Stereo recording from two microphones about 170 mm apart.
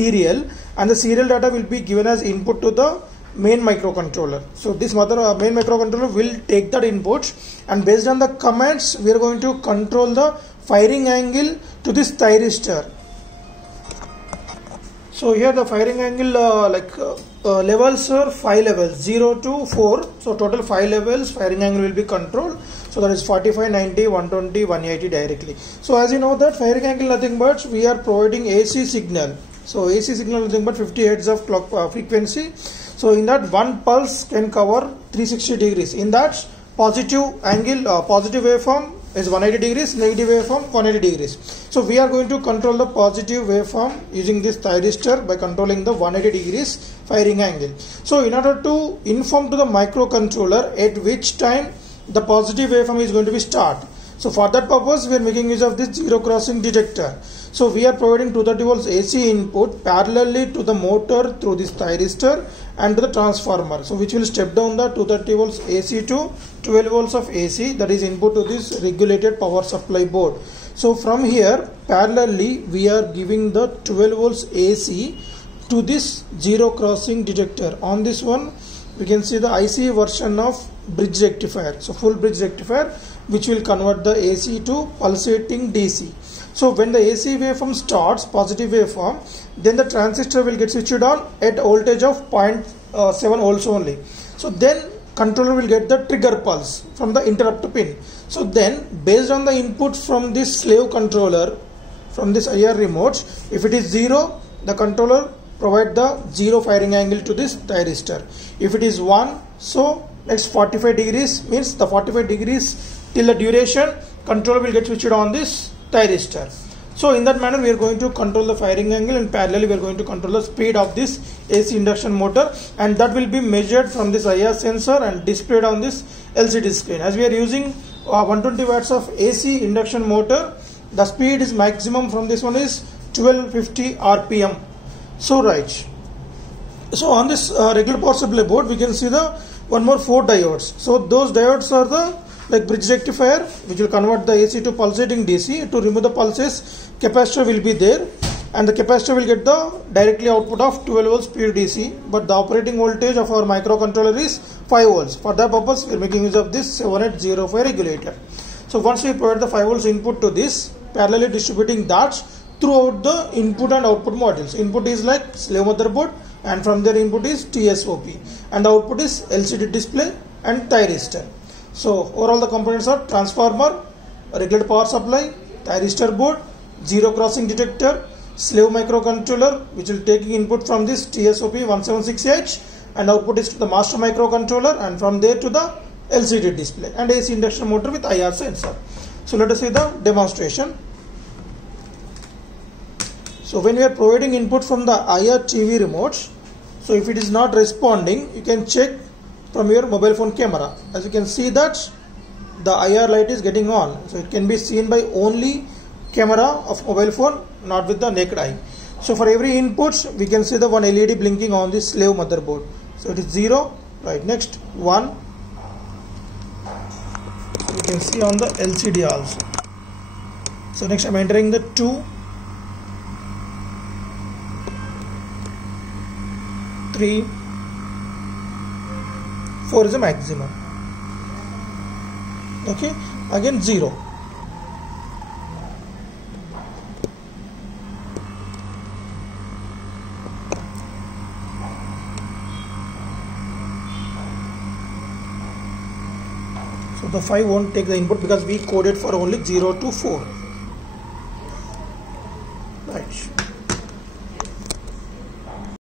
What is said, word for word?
serial, and the serial data will be given as input to the main microcontroller. So this mother uh, main microcontroller will take that inputs, and based on the commands we are going to control the firing angle to this thyristor. So here the firing angle uh, like uh, uh, levels are five levels, zero to four. So total five levels firing angle will be controlled. So that is forty-five, ninety, one twenty, one eighty directly. So as you know that firing angle nothing but we are providing A C signal. So A C signal nothing but fifty hertz of clock uh, frequency. So in that one pulse can cover three hundred sixty degrees. In that positive angle, uh, positive waveform is one hundred eighty degrees, negative waveform one hundred eighty degrees. So we are going to control the positive waveform using this thyristor by controlling the one hundred eighty degrees firing angle. So in order to inform to the microcontroller at which time the positive waveform is going to be start. So for that purpose we are making use of this zero crossing detector. So we are providing two thirty volts A C input parallelly to the motor through this thyristor and to the transformer. So which will step down the two thirty volts A C to twelve volts of A C, that is input to this regulated power supply board. So from here parallelly we are giving the twelve volts A C to this zero crossing detector. On this one we can see the I C version of bridge rectifier. So full bridge rectifier which will convert the A C to pulsating D C. So when the A C waveform starts, positive waveform, then the transistor will get switched on at voltage of zero point seven volts only. So then controller will get the trigger pulse from the interrupt pin. So then based on the input from this slave controller, from this I R remote, if it is zero, the controller provide the zero firing angle to this thyristor. If it is one, so next forty-five degrees means the forty-five degrees till the duration controller will get switched on this thyristor. So in that manner we are going to control the firing angle, and parallelly we are going to control the speed of this A C induction motor, and that will be measured from this I R sensor and displayed on this L C D screen. As we are using uh, one hundred twenty watts of A C induction motor, the speed is maximum from this one is twelve fifty R P M. So right. So on this uh, regular power supply board we can see the one more four diodes. So those diodes are the like bridge rectifier which will convert the A C to pulsating D C. To remove the pulses, capacitor will be there, and the capacitor will get the directly output of twelve volts pure D C, but the operating voltage of our microcontroller is five volts. For that purpose we are making use of this seven eight zero five regulator. So once we provide the five volts input to this, parallelly distributing that throughout the input and output modules. Input is like slave motherboard, and from their input is T S O P, and the output is L C D display and thyristor. So overall the components are transformer, regulated power supply, thyristor board, zero crossing detector, slave microcontroller which will take input from this T S O P one seven six H, and output is to the master microcontroller, and from there to the L C D display, and A C induction motor with I R sensor. So let us see the demonstration. So when we are providing input from the I R T V remote, so if it is not responding, you can check from your mobile phone camera. As you can see that the I R light is getting on. So it can be seen by only camera of mobile phone, not with the naked eye. So for every input we can see the one L E D blinking on this slave motherboard. So it is zero, right? Next one. You can see on the L C D also. So next I am entering the two, three, four is the maximum. Okay, again zero. So the five won't take the input because we coded for only zero to four. Right.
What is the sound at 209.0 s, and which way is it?
Speech, 10° left (ahead or behind).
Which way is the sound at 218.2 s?
15° right (ahead or behind).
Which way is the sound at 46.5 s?
25° left (ahead or behind).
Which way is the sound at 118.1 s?
35° left (ahead or behind).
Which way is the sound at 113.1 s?
5° right (ahead or behind).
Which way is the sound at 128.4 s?
25° right (ahead or behind).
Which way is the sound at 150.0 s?
5° left (ahead or behind).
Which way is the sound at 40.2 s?
25° left (ahead or behind).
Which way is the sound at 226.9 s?
10° left (ahead or behind).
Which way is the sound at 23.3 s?
25° left (ahead or behind).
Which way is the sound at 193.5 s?
20° left (ahead or behind).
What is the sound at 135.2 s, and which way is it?
Speech, 10° left (ahead or behind).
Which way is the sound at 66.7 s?
10° right (ahead or behind).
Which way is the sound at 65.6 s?
15° left (ahead or behind).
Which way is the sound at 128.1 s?
5° right (ahead or behind).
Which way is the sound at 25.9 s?
25° left (ahead or behind).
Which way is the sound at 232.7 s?
20° left (ahead or behind).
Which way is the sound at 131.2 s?
20° left (ahead or behind).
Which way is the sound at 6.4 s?
5° right (ahead or behind).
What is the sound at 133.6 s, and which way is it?
Speech, centre (ahead or behind).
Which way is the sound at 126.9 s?
5° left (ahead or behind).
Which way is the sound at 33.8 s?
15° right (ahead or behind).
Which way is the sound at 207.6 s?
Centre (ahead or behind).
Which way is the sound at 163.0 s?
20° left (ahead or behind).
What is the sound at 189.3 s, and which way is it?
Speech, 10° left (ahead or behind).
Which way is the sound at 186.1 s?
20° left (ahead or behind).